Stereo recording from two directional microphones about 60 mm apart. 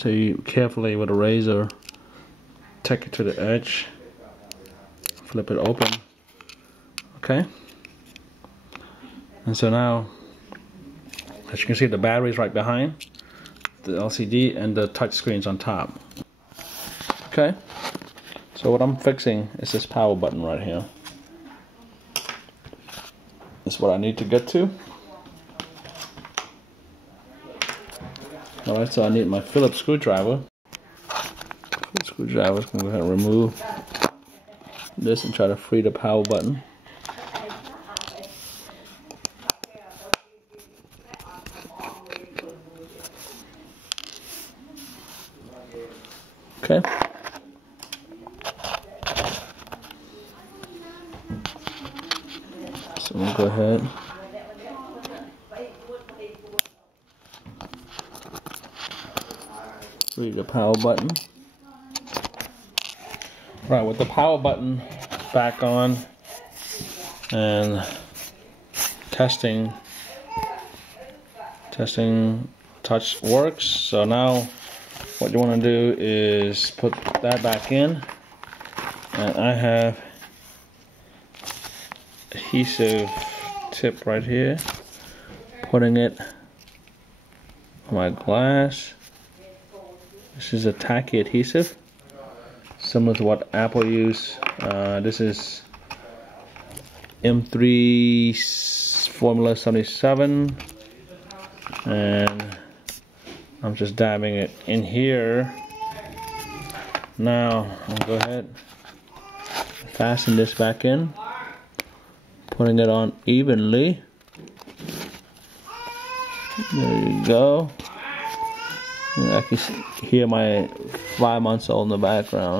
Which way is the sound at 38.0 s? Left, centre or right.
Centre.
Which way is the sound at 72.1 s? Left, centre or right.
Centre.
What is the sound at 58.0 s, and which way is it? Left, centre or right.
Scissors, centre.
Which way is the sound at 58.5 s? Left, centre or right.
Centre.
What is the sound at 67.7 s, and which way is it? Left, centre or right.
Speech, centre.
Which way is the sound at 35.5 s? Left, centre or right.
Left.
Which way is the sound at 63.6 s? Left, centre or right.
Left.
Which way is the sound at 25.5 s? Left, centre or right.
Right.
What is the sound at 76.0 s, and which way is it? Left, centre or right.
Speech, left.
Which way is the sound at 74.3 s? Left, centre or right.
Right.